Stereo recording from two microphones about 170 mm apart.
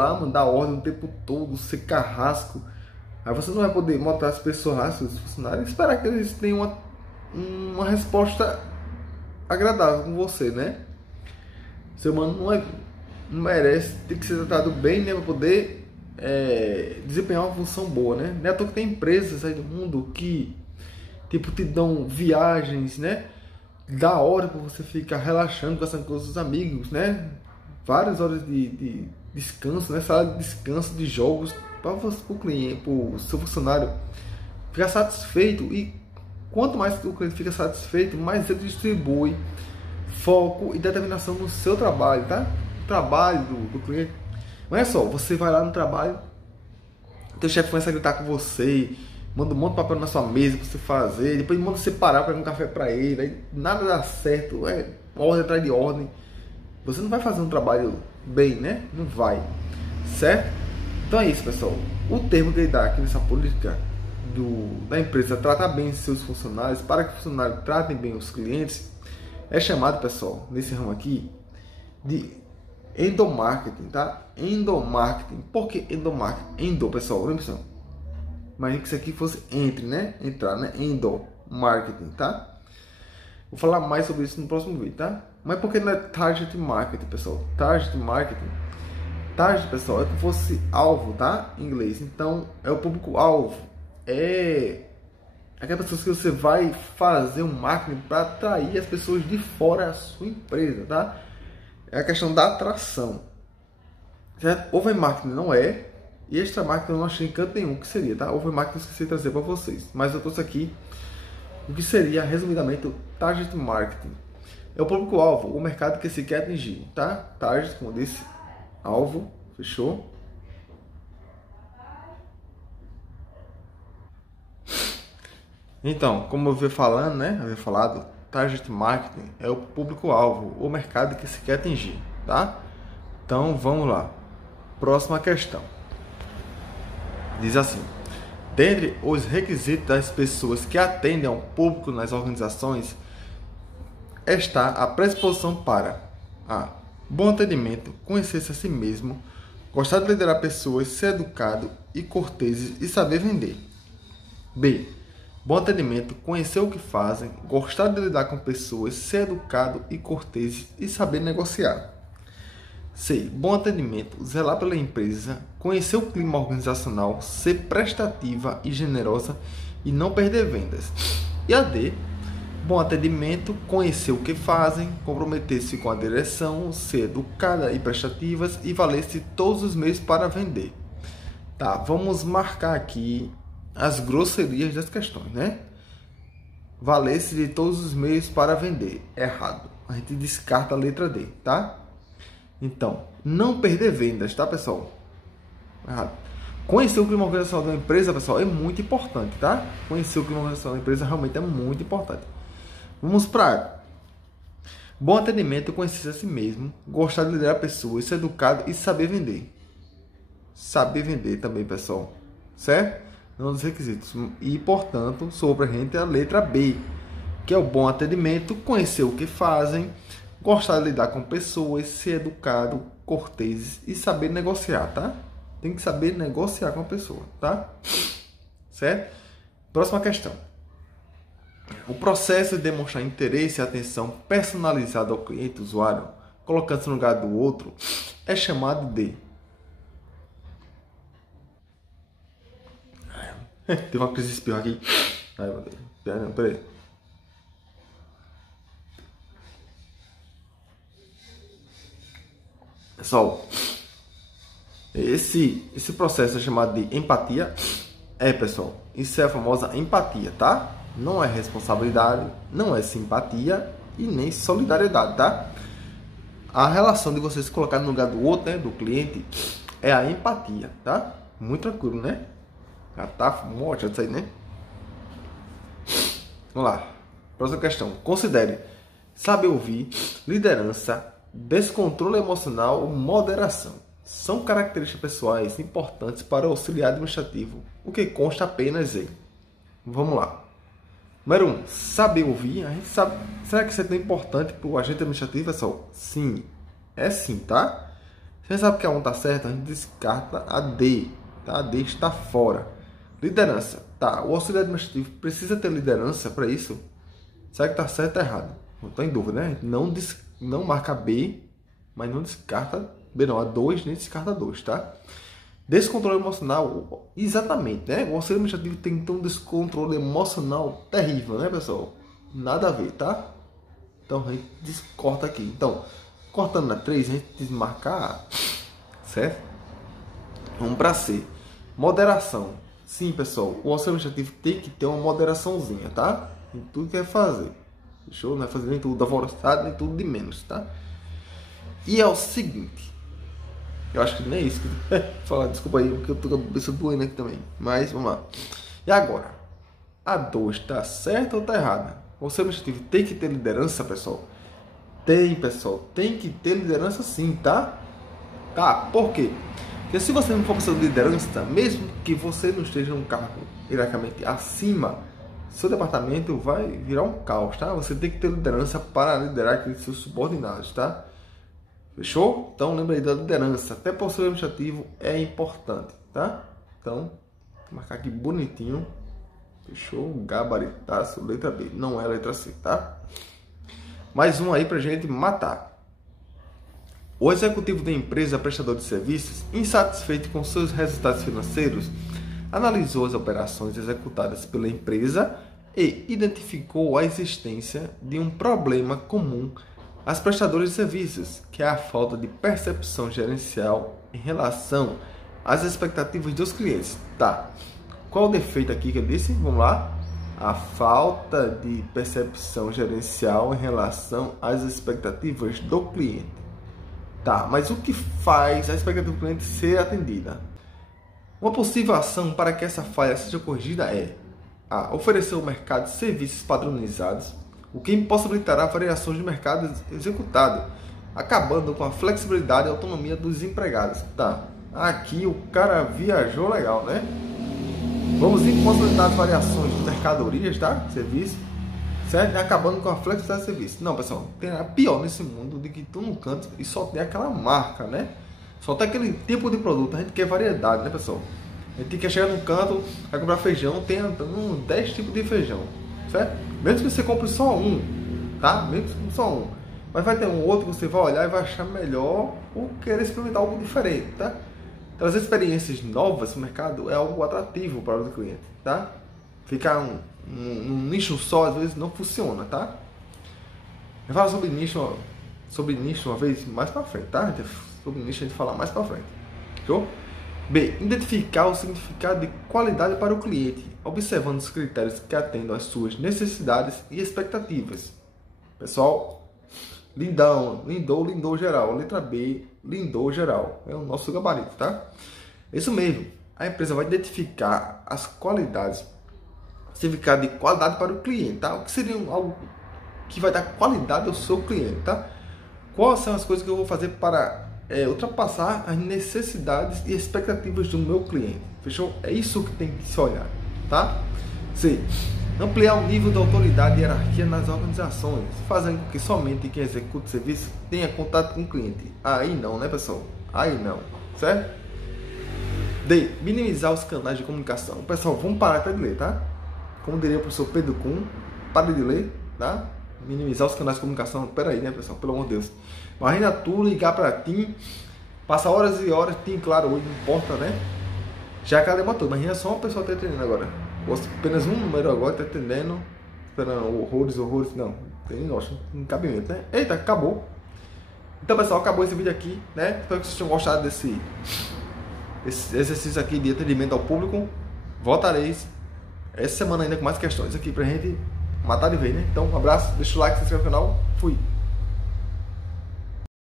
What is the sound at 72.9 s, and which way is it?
A man's voice, 20° left (ahead or behind).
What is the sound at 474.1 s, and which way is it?
Speech, 5° left (ahead or behind).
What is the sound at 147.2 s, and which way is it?
Speech, 5° left (ahead or behind).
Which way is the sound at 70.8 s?
15° left (ahead or behind).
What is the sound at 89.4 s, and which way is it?
A man's voice, 15° left (ahead or behind).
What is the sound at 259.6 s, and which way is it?
Speech, 10° left (ahead or behind).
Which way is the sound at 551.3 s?
10° left (ahead or behind).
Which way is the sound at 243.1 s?
10° left (ahead or behind).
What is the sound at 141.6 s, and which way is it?
Speech, centre (ahead or behind).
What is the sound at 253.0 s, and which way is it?
Speech, 15° left (ahead or behind).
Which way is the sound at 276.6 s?
5° left (ahead or behind).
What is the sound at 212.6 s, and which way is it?
Speech, 15° left (ahead or behind).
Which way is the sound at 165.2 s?
Centre (ahead or behind).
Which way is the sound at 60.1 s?
5° left (ahead or behind).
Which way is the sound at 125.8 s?
5° left (ahead or behind).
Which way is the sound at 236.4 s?
5° left (ahead or behind).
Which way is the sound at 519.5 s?
10° left (ahead or behind).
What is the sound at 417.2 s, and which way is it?
Speech, 15° left (ahead or behind).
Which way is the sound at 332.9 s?
20° left (ahead or behind).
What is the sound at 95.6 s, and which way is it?
Speech, 10° left (ahead or behind).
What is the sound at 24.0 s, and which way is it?
Speech, 10° left (ahead or behind).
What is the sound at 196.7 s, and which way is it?
A man's voice, 10° left (ahead or behind).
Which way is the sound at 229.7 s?
10° left (ahead or behind).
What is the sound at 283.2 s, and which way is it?
Speech, 15° left (ahead or behind).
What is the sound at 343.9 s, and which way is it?
A man's voice, 5° left (ahead or behind).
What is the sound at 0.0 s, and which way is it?
Speech, 10° left (ahead or behind).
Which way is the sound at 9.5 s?
10° left (ahead or behind).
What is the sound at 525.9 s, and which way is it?
Speech, 5° left (ahead or behind).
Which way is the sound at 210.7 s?
20° left (ahead or behind).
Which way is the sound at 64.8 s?
10° left (ahead or behind).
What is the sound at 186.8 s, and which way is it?
A man's voice, 15° left (ahead or behind).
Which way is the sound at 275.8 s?
15° left (ahead or behind).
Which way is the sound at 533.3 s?
10° left (ahead or behind).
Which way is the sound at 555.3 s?
Centre (ahead or behind).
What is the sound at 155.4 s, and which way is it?
Speech, 5° left (ahead or behind).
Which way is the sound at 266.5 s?
Centre (ahead or behind).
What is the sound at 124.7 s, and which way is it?
Snort, 5° left (ahead or behind).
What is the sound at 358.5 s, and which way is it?
Speech, 10° left (ahead or behind).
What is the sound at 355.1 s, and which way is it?
A man's voice, 20° left (ahead or behind).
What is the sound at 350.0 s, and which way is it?
A man's voice, 5° left (ahead or behind).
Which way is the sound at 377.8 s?
10° left (ahead or behind).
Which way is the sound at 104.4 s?
15° left (ahead or behind).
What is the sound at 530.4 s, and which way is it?
A man's voice, 20° left (ahead or behind).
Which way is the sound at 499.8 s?
5° left (ahead or behind).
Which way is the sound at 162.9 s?
Centre (ahead or behind).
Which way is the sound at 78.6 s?
15° left (ahead or behind).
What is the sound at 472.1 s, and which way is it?
Speech, 10° left (ahead or behind).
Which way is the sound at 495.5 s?
5° left (ahead or behind).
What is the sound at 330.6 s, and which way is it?
A man's voice, 5° left (ahead or behind).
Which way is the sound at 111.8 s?
10° left (ahead or behind).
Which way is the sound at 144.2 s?
5° left (ahead or behind).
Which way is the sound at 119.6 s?
10° left (ahead or behind).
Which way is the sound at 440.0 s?
10° left (ahead or behind).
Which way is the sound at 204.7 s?
5° left (ahead or behind).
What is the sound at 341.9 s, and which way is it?
A man's voice, 5° left (ahead or behind).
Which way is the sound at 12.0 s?
10° left (ahead or behind).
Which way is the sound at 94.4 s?
10° left (ahead or behind).